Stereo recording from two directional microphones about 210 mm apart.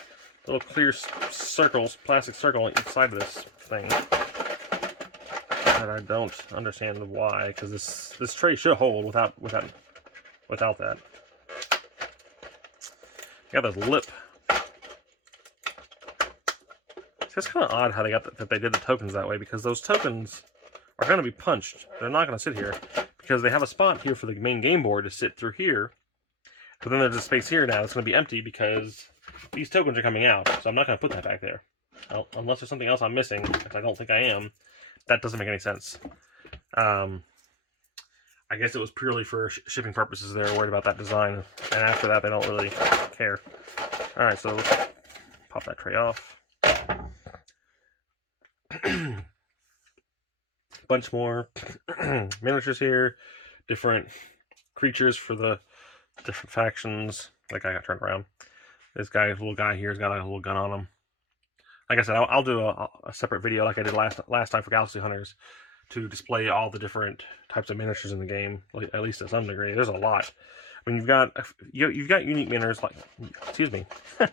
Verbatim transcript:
little clear circles, plastic circle on each side of this thing. And I don't understand why, because this this tray should hold without without without that. Got this lip. It's just kind of odd how they got the, that they did the tokens that way, because those tokens are going to be punched. They're not going to sit here because they have a spot here for the main game board to sit through here. But then there's a space here now that's going to be empty because these tokens are coming out. So I'm not going to put that back there. Well, unless there's something else I'm missing, which I don't think I am. That doesn't make any sense. Um, I guess it was purely for sh shipping purposes. They were worried about that design. And after that, they don't really care. Alright, so let's pop that tray off. Bunch more miniatures here, different creatures for the different factions. That guy got turned around. This guy, little guy here, has got a little gun on him. Like I said, I'll, I'll do a, a separate video like I did last last time for Galaxy Hunters to display all the different types of miniatures in the game, at least to some degree. There's a lot. I mean, you've got you, you've got unique miniatures like, excuse me,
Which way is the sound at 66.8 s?
25° left (ahead or behind).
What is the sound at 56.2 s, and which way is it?
Speech, 5° left (ahead or behind).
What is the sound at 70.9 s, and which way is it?
Speech, 15° left (ahead or behind).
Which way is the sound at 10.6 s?
25° right (ahead or behind).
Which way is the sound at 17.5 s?
15° left (ahead or behind).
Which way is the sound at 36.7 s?
15° right (ahead or behind).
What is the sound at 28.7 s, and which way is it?
Speech, 40° left (ahead or behind).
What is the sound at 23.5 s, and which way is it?
Speech, 20° left (ahead or behind).